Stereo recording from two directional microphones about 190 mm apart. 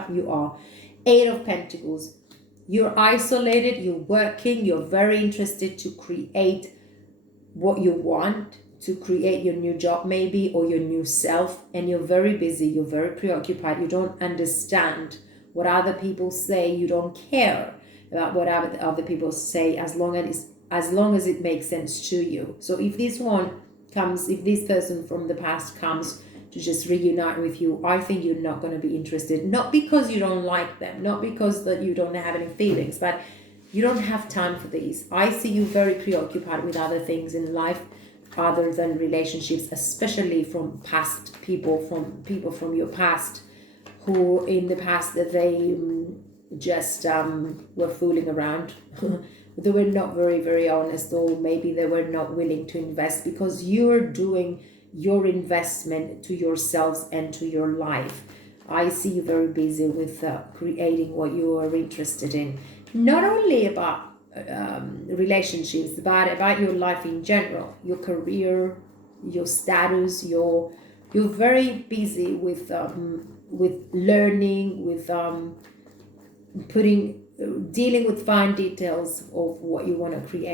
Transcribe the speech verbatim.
you are. Eight of Pentacles. You're isolated, you're working, you're very interested to create what you want, to create your new job maybe, or your new self, and you're very busy, you're very preoccupied, you don't understand what other people say, you don't care about what other people say as long as, as long as it makes sense to you. So if this one comes, if this person from the past comes to just reunite with you, I think you're not going to be interested. Not because you don't like them, not because that you don't have any feelings, but you don't have time for these. I see you very preoccupied with other things in life other than relationships, especially from past people, from people from your past who in the past that they just um, were fooling around. They were not very, very honest, or maybe they were not willing to invest, because you're doing your investment to yourselves and to your life. I see you very busy with uh, creating what you are interested in. Not only about um, relationships, but about your life in general, your career, your status. You're you're very busy with um, with learning, with um, putting, uh, dealing with fine details of what you want to create.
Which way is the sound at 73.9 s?
35° left (ahead or behind).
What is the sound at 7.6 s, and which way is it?
Speech, 40° left (ahead or behind).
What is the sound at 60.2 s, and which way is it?
Speech, 35° left (ahead or behind).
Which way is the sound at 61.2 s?
35° left (ahead or behind).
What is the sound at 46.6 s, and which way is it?
Speech, 35° left (ahead or behind).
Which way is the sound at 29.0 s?
35° left (ahead or behind).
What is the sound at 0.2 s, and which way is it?
Speech, 35° left (ahead or behind).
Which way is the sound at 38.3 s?
35° left (ahead or behind).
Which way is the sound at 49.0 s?
30° left (ahead or behind).